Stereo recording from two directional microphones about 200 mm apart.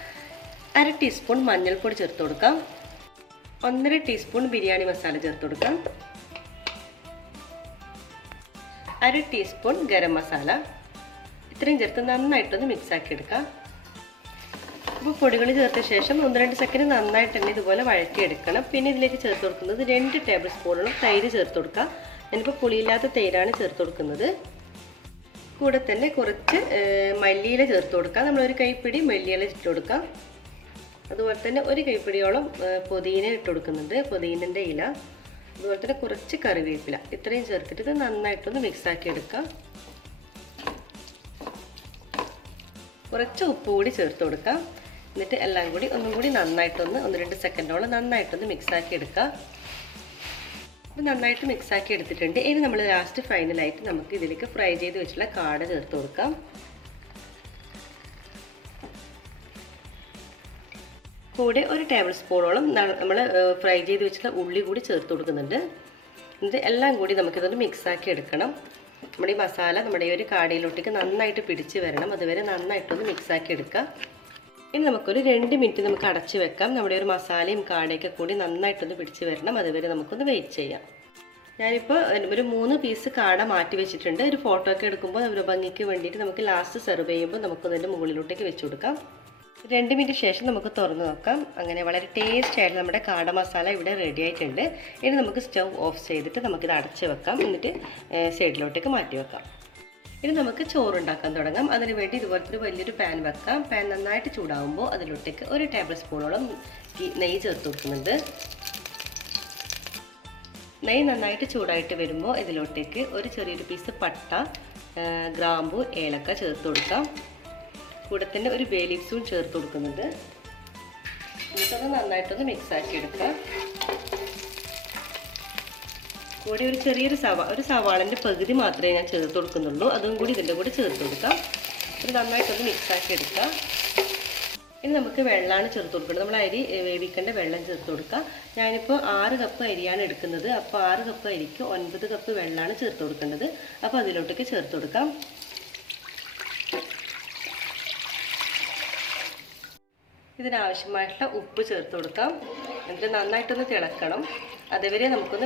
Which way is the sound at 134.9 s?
30° left (ahead or behind).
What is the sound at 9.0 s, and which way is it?
A woman's voice, 40° left (ahead or behind).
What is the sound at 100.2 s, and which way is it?
A woman's voice, 40° left (ahead or behind).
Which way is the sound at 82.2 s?
30° left (ahead or behind).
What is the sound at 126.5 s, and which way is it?
Speech, 30° left (ahead or behind).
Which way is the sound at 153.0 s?
40° left (ahead or behind).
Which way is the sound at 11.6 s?
35° left (ahead or behind).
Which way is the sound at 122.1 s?
40° left (ahead or behind).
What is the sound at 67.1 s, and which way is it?
A woman's voice, 35° left (ahead or behind).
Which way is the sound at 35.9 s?
45° left (ahead or behind).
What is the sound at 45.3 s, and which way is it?
A woman's voice, 40° left (ahead or behind).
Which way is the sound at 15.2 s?
40° left (ahead or behind).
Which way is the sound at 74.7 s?
30° left (ahead or behind).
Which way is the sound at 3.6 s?
45° left (ahead or behind).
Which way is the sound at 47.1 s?
45° left (ahead or behind).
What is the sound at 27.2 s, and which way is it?
Speech, 50° left (ahead or behind).